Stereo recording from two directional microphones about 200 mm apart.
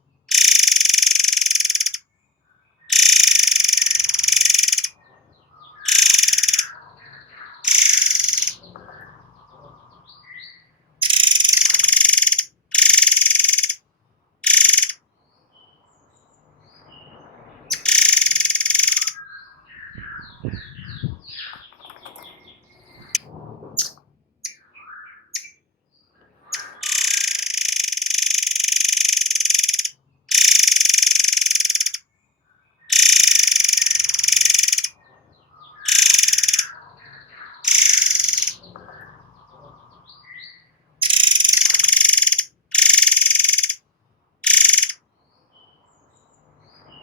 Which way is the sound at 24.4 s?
Centre (ahead or behind).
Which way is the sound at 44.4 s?
5° left (ahead or behind).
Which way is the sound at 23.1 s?
Centre (ahead or behind).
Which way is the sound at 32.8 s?
Centre (ahead or behind).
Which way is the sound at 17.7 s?
5° left (ahead or behind).